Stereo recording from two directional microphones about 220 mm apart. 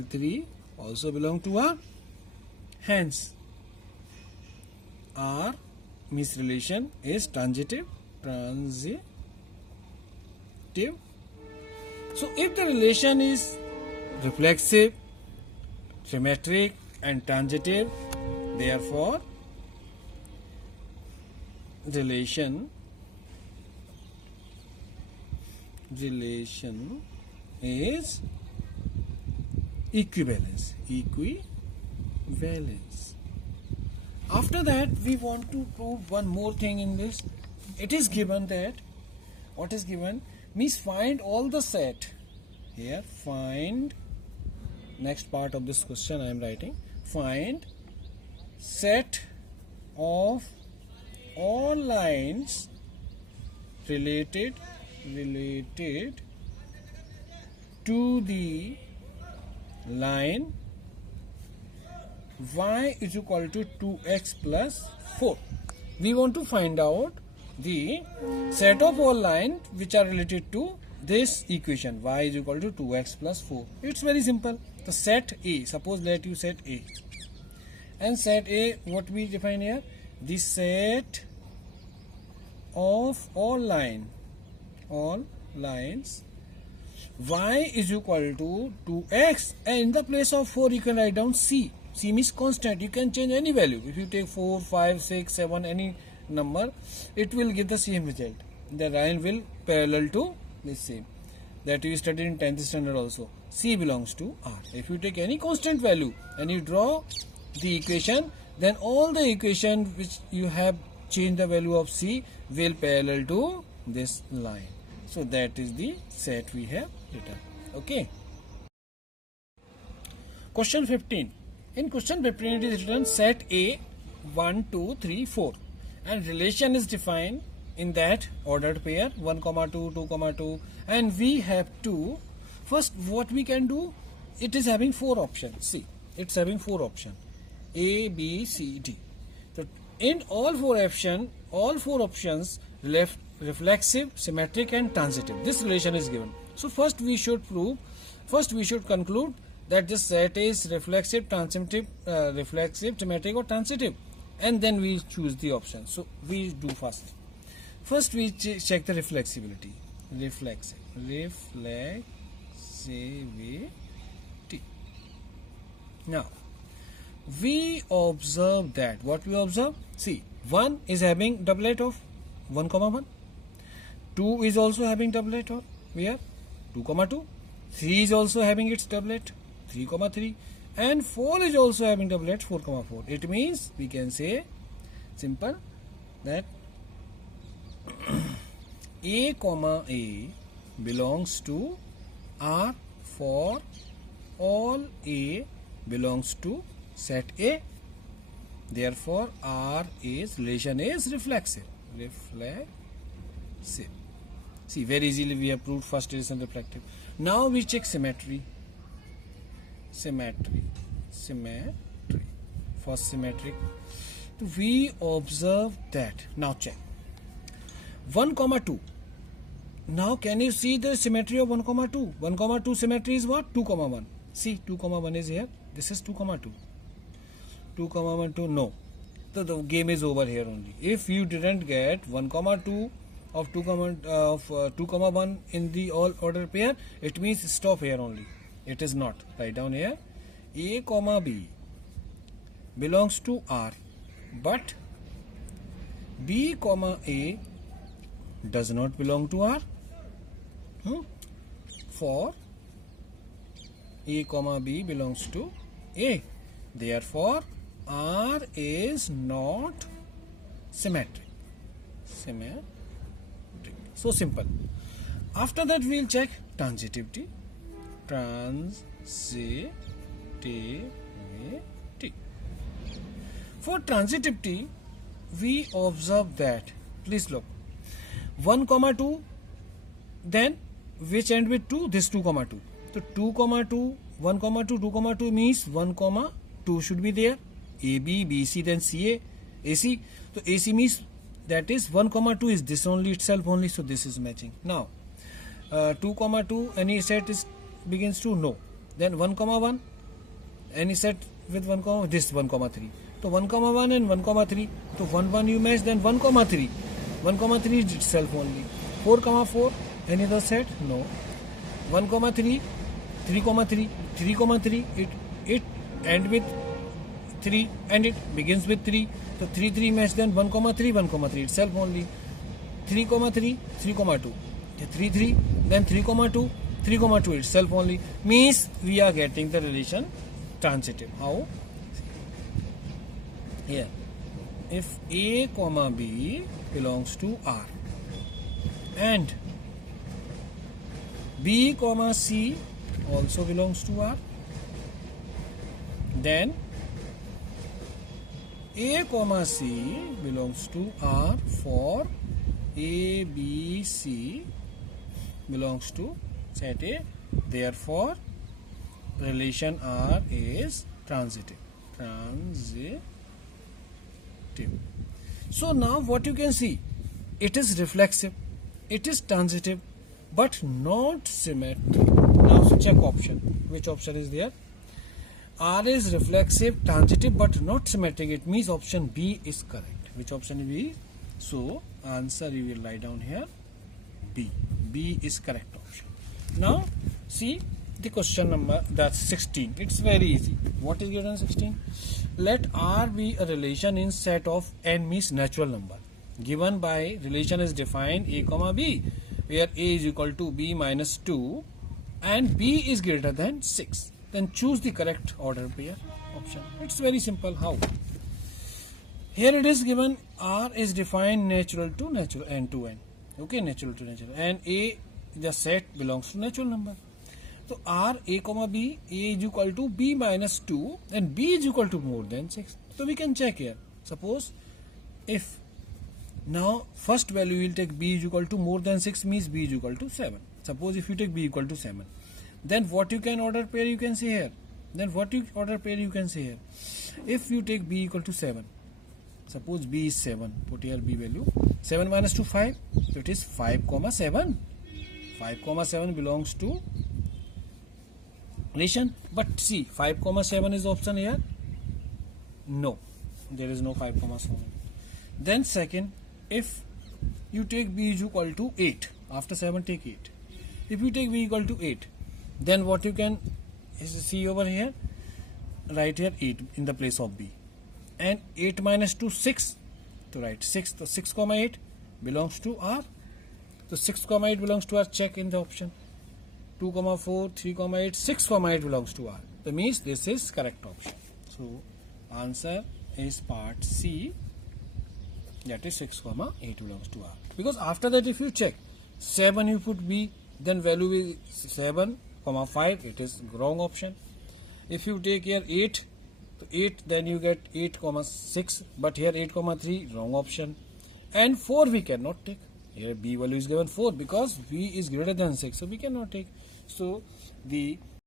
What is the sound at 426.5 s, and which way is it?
Speech, 35° left (ahead or behind).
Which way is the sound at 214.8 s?
40° left (ahead or behind).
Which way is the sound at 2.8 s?
30° left (ahead or behind).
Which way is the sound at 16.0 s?
25° left (ahead or behind).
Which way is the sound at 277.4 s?
35° left (ahead or behind).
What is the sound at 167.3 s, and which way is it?
Speech, 40° left (ahead or behind).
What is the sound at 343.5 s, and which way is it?
Speech, 40° left (ahead or behind).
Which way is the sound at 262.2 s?
35° left (ahead or behind).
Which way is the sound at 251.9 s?
35° left (ahead or behind).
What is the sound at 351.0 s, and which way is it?
Speech, 35° left (ahead or behind).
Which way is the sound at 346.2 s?
35° left (ahead or behind).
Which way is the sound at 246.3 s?
35° left (ahead or behind).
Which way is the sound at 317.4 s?
35° left (ahead or behind).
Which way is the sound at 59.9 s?
30° left (ahead or behind).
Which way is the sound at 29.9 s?
35° left (ahead or behind).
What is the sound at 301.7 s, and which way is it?
Speech, 35° left (ahead or behind).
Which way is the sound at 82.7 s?
30° left (ahead or behind).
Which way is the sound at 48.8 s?
40° left (ahead or behind).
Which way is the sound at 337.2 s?
55° left (ahead or behind).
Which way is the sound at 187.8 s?
40° left (ahead or behind).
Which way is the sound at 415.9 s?
25° left (ahead or behind).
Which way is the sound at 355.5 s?
40° left (ahead or behind).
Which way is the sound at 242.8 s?
35° left (ahead or behind).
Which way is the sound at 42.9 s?
35° left (ahead or behind).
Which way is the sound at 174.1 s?
35° left (ahead or behind).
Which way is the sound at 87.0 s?
30° left (ahead or behind).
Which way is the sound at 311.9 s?
35° left (ahead or behind).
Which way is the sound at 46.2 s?
30° left (ahead or behind).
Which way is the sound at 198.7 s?
40° left (ahead or behind).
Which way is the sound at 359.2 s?
40° left (ahead or behind).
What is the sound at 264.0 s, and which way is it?
Speech, 30° left (ahead or behind).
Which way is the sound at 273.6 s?
35° left (ahead or behind).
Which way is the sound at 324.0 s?
35° left (ahead or behind).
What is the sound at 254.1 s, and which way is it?
Speech, 35° left (ahead or behind).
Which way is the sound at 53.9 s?
35° left (ahead or behind).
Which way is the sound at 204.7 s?
35° left (ahead or behind).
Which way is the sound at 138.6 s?
25° left (ahead or behind).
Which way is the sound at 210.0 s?
40° left (ahead or behind).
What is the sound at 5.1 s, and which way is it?
Speech, 30° left (ahead or behind).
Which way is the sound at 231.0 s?
35° left (ahead or behind).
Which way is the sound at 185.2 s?
40° left (ahead or behind).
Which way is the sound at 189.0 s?
40° left (ahead or behind).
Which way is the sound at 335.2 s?
40° left (ahead or behind).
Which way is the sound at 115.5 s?
30° left (ahead or behind).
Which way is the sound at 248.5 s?
35° left (ahead or behind).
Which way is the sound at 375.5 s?
25° left (ahead or behind).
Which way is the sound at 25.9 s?
30° left (ahead or behind).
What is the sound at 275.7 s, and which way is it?
Speech, 40° left (ahead or behind).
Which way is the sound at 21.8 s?
30° left (ahead or behind).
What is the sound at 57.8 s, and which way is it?
A man's voice, 35° left (ahead or behind).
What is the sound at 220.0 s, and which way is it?
Speech, 35° left (ahead or behind).